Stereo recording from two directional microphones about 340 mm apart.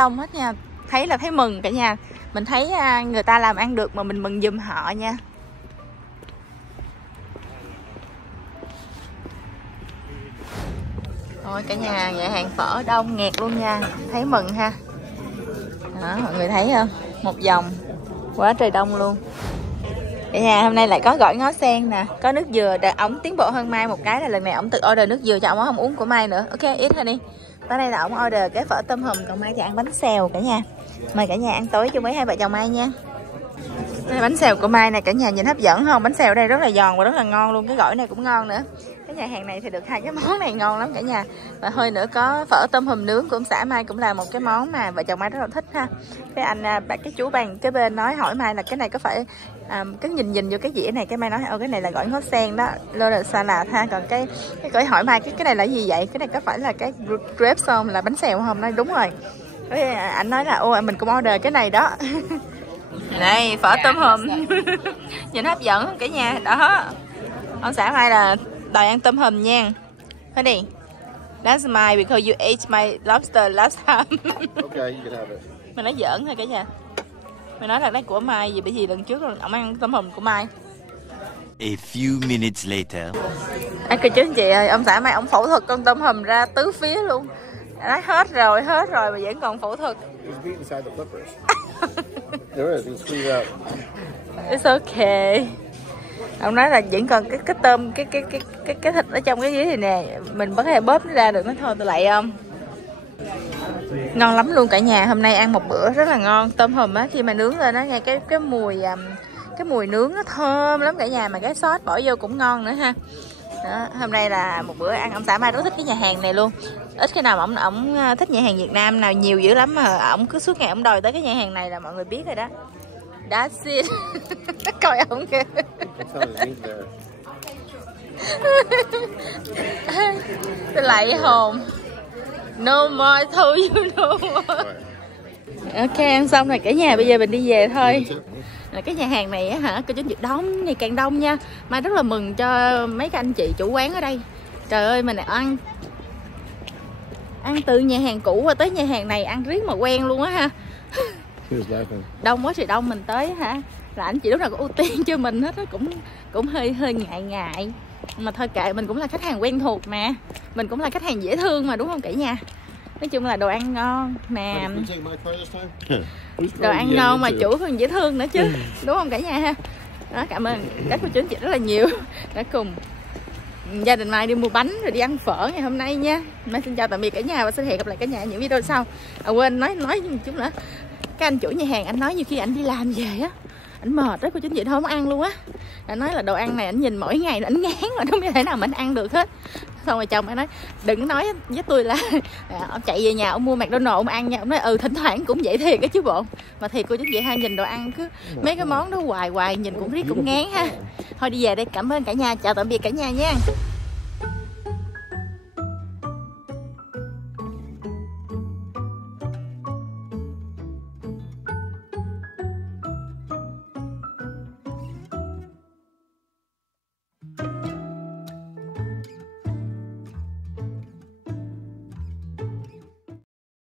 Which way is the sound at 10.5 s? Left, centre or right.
Centre.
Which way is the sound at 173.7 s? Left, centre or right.
Centre.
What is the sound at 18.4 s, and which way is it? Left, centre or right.
A woman's voice, centre.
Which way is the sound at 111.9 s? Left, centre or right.
Centre.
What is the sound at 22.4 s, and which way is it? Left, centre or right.
A woman's voice, centre.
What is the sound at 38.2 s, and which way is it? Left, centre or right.
A woman's voice, centre.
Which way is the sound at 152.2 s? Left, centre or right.
Centre.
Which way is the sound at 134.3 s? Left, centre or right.
Centre.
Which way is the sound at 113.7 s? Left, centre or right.
Centre.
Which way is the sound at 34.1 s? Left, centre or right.
Centre.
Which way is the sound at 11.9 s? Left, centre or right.
Centre.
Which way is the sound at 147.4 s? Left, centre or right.
Centre.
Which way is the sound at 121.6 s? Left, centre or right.
Centre.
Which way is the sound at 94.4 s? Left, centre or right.
Centre.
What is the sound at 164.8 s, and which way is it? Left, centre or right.
Speech, centre.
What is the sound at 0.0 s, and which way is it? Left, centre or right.
Speech, centre.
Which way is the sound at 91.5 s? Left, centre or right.
Centre.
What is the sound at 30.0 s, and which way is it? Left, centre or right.
A woman's voice, centre.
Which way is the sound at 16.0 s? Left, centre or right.
Centre.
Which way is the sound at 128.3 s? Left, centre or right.
Centre.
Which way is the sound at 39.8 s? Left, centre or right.
Centre.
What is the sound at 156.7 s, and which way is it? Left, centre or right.
Speech, centre.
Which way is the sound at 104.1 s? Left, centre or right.
Centre.